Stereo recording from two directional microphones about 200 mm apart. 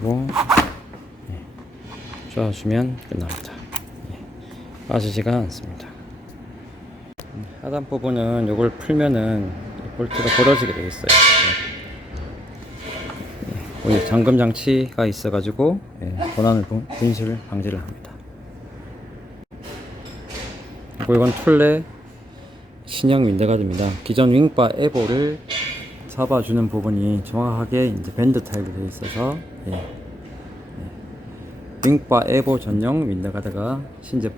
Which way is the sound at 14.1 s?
5° right (ahead or behind).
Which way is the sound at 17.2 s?
10° left (ahead or behind).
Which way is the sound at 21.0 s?
10° right (ahead or behind).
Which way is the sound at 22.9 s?
25° right (ahead or behind).